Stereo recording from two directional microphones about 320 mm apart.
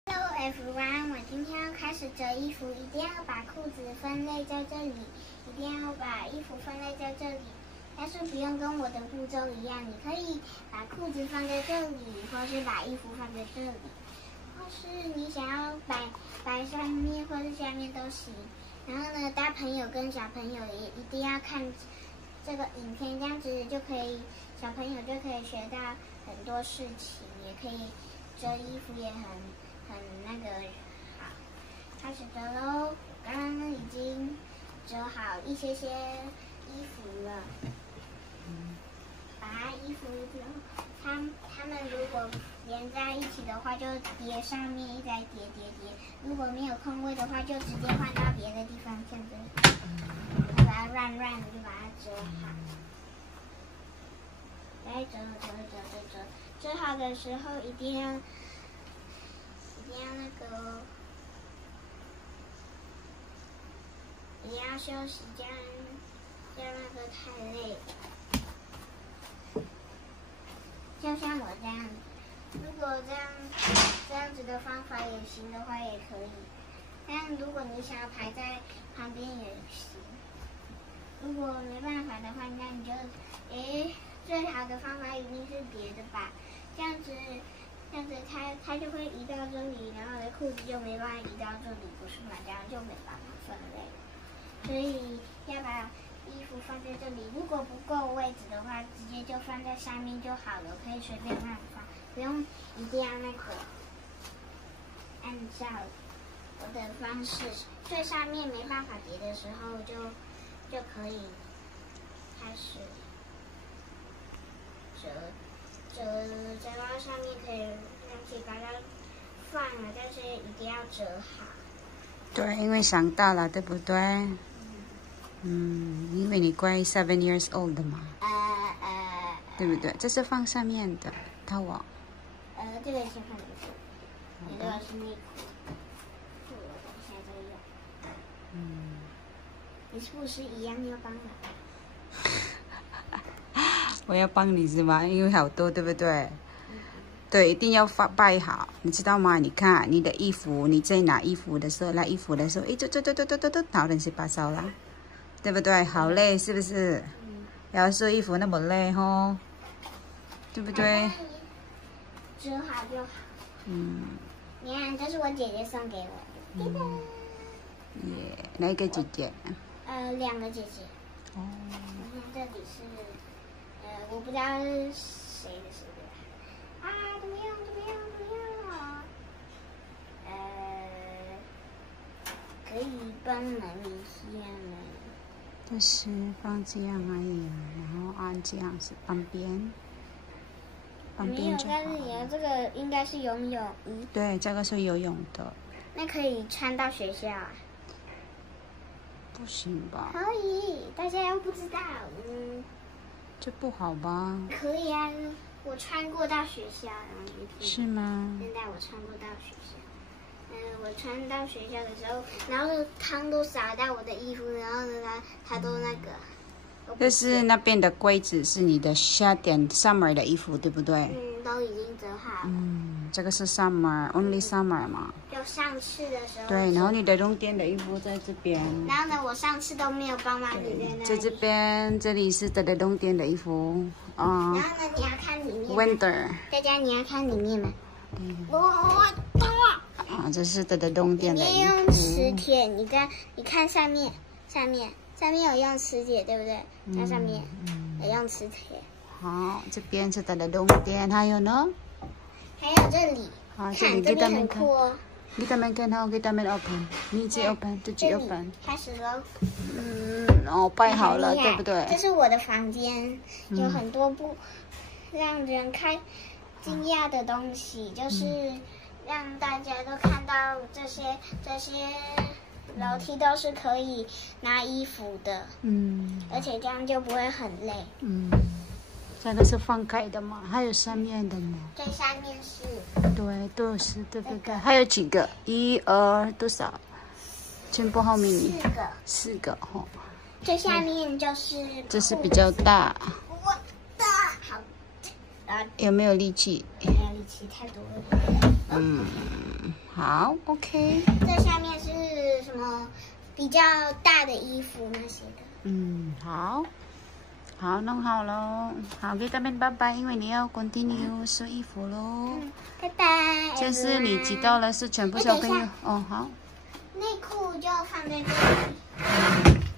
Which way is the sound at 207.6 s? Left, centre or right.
Centre.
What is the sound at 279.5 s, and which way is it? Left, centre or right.
A woman's voice, centre.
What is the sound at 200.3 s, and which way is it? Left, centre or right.
A child's voice, centre.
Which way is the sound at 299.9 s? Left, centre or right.
Centre.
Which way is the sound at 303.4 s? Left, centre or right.
Left.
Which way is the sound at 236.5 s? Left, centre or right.
Left.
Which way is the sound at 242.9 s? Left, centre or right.
Left.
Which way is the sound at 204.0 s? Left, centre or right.
Centre.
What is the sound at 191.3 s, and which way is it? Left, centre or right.
A child's voice, centre.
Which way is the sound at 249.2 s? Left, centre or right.
Centre.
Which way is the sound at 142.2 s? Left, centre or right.
Centre.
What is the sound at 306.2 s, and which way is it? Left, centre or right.
A woman's voice, centre.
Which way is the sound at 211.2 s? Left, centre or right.
Centre.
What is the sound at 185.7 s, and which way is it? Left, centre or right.
A child's voice, centre.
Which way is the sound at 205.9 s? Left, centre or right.
Centre.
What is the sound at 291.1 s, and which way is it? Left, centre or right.
A child's voice, left.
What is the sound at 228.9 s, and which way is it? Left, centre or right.
A woman's voice, centre.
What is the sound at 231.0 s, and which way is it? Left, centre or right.
A woman's voice, centre.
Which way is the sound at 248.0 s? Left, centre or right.
Left.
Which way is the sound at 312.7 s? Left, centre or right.
Centre.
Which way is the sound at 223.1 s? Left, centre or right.
Centre.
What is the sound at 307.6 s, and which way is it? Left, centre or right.
A woman's voice, centre.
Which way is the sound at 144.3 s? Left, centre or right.
Centre.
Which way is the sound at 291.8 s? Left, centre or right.
Centre.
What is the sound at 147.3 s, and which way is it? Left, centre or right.
A woman's voice, centre.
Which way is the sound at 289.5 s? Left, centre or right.
Centre.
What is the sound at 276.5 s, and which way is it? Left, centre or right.
A woman's voice, centre.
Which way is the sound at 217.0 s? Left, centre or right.
Centre.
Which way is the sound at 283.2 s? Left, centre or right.
Centre.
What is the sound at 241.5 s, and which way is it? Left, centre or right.
Child singing, left.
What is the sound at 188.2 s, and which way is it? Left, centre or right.
A child's voice, centre.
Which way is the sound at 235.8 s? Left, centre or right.
Centre.